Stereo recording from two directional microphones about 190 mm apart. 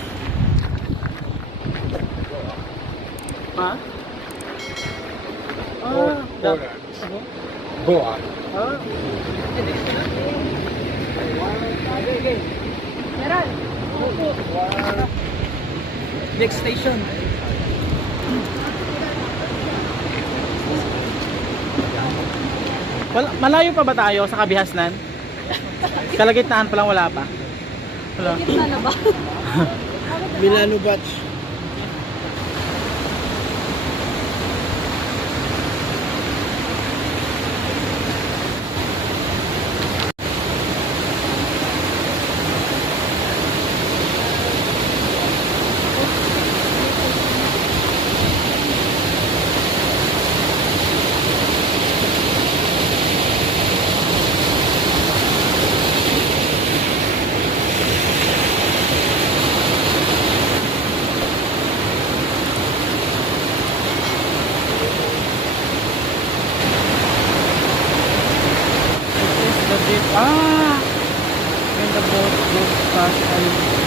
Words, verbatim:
Ha? Ah, dapat. Boa. Ah. Meral. Next station. Malayo pa ba tayo sa Kabihasnan? Kalagitnaan pa lang, wala pa. Wala. Kalagitnaan na ba? Milano Batch. Ah, when the boat goes past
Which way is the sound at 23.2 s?
5° right (ahead or behind).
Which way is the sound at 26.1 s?
5° right (ahead or behind).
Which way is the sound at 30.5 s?
50° left (ahead or behind).